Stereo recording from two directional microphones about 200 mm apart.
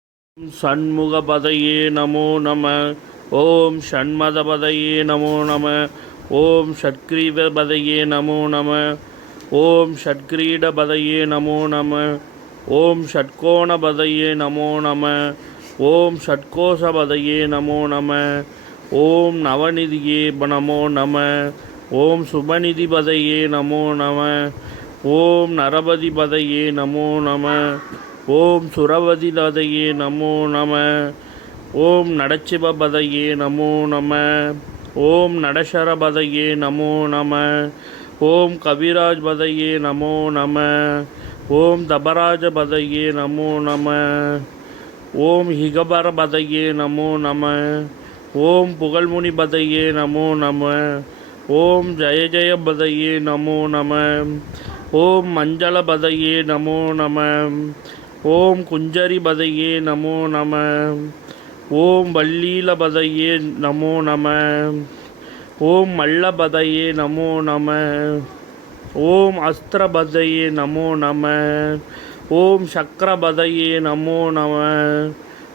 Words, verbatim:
ஷண்முகபதையே நமோ நம. ஓம் ஷண்மதபதையே நமோ நம. ஓம் ஷட்கிரீவபதையே நமோ நம. ஓம் ஷட்கிரீடபதையே நமோ நம. ஓம் ஷட்கோணபதையே நமோ நம. ஓம் ஷட்கோஷபதையே நமோ நம. ஓம் நவநிதியே நமோ நம. ஓம் சுபநிதிபதையே நமோ நம. ஓம் நரபதிபதையே நமோ நம. ஓம் சுரவதிபதையே நமோ நம. ஓம் நடச்சிவபதையே நமோ நம. ஓம் நடசரபதையே நமோ நம. ஓம் கவிராஜ்பதையே நமோ நம. ஓம் தபராஜபதையே நமோ நம. ஓம் ஹிகபரபதையே நமோ நம. ஓம் புகழ்முனிபதையே நமோ நம. ஓம் ஜய ஜயபதையே நமோ நம. ஓம் மஞ்சளபதையே நமோ நம. ஓம் குஞ்சரிபதையே நமோ நம. ஓம் வள்ளீலபதையே நமோ நம. ஓம் மல்லபதையே நமோ நம. ஓம் அஸ்திரபதையே நமோ நம. ஓம் சக்கரபதையே நமோ நம.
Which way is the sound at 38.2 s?
30° right (ahead or behind).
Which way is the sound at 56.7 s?
25° right (ahead or behind).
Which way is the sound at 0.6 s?
20° right (ahead or behind).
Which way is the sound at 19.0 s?
30° right (ahead or behind).